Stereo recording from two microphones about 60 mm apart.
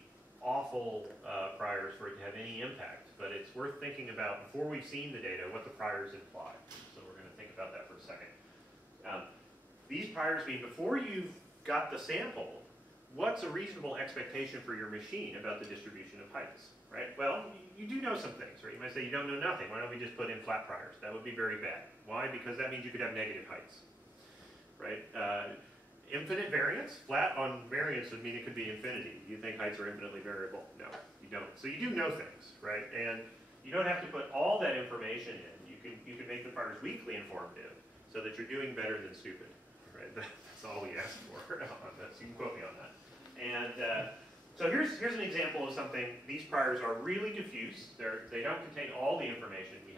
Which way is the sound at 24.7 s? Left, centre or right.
Centre.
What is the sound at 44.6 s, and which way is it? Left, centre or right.
A man's voice, centre.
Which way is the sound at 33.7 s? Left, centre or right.
Centre.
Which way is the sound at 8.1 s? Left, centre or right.
Centre.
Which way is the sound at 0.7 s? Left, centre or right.
Centre.